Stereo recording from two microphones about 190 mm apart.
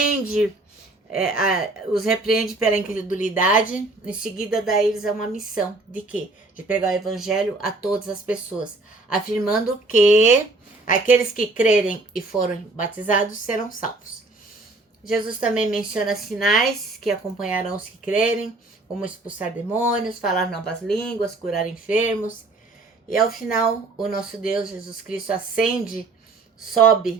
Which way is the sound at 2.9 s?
45° left (ahead or behind).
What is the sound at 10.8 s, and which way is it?
A woman's voice, 45° left (ahead or behind).